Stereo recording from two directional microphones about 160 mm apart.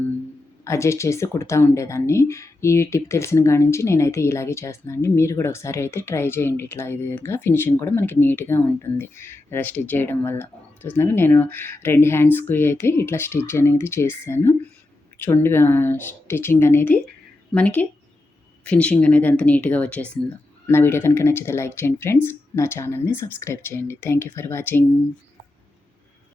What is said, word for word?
Adjust చేసి కుడతా ఉండేదాన్ని. ఈ టిప్ తెలిసిన కాడి నుంచి నేనైతే ఇలాగే చేస్తున్నానండి. మీరు కూడా ఒకసారి అయితే ట్రై చేయండి. ఇట్లా ఈ విధంగా ఫినిషింగ్ కూడా మనకి నీట్గా ఉంటుంది ఇలా స్టిచ్ చేయడం వల్ల. చూస్తున్నాను నేను రెండు హ్యాండ్స్కి అయితే ఇట్లా స్టిచ్ అనేది చేస్తాను. చూడండి స్టిచ్చింగ్ అనేది మనకి ఫినిషింగ్ అనేది ఎంత నీట్గా వచ్చేసిందో. నా వీడియో కనుక నచ్చితే లైక్ చేయండి ఫ్రెండ్స్. నా ఛానల్ని సబ్స్క్రైబ్ చేయండి. Thank you for watching.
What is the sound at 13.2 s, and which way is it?
Speech, 15° left (ahead or behind).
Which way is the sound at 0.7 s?
20° left (ahead or behind).